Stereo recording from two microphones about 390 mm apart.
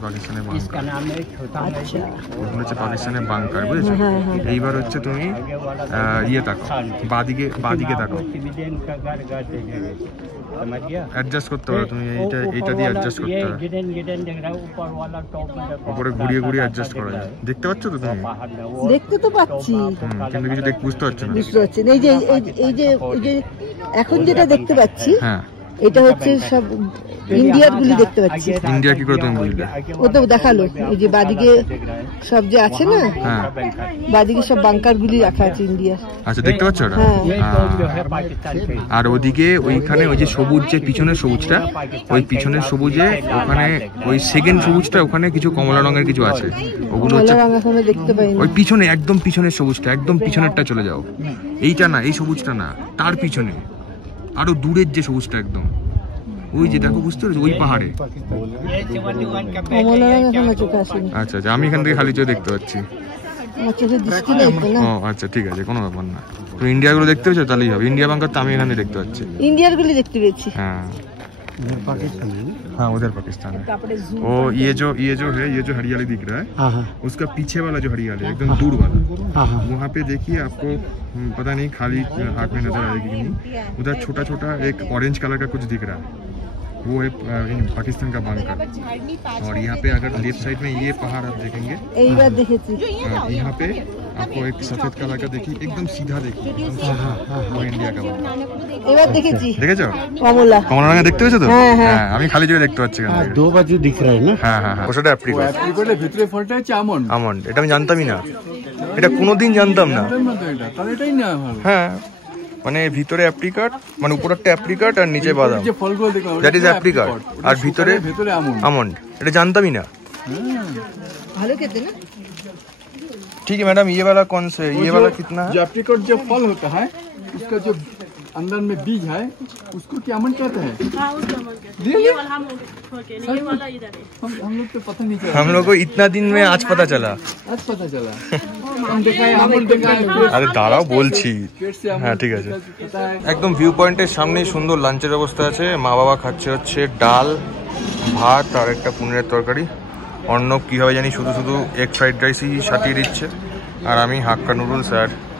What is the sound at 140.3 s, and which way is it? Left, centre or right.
A man's voice, centre.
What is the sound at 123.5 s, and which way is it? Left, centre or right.
Speech, centre.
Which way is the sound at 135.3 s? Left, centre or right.
Centre.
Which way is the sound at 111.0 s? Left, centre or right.
Centre.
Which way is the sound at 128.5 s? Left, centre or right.
Centre.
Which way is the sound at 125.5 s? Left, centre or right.
Centre.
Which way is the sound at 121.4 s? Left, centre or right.
Left.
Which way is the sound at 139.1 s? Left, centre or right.
Left.